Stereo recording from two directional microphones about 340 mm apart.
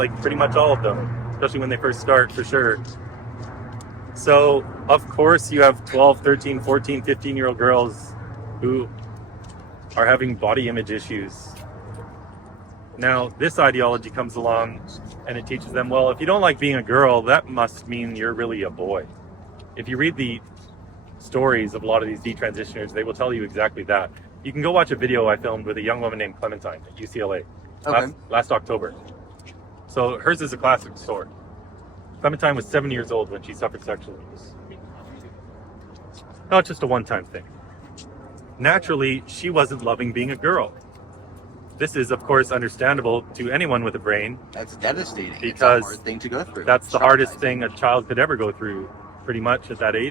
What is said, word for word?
like pretty much all of them, especially when they first start, for sure. So, of course, you have twelve, thirteen, fourteen, fifteen-year-old girls who are having body image issues. Now, this ideology comes along and it teaches them, well, if you don't like being a girl, that must mean you're really a boy. If you read the stories of a lot of these detransitioners, they will tell you exactly that. You can go watch a video I filmed with a young woman named Clementine at U C L A okay. last, last October. So hers is a classic story. Clementine was seven years old when she suffered sexual abuse. Not just a one-time thing. Naturally, she wasn't loving being a girl. This is, of course, understandable to anyone with a brain. That's devastating. Because it's a hard thing to go through. That's the hardest thing a child could ever go through, pretty much, at that age.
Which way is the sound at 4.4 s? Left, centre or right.
Right.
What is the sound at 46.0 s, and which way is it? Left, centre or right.
Speech, centre.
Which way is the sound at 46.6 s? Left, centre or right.
Centre.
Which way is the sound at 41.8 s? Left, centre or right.
Centre.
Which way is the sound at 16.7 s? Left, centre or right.
Centre.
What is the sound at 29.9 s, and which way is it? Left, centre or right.
Speech, centre.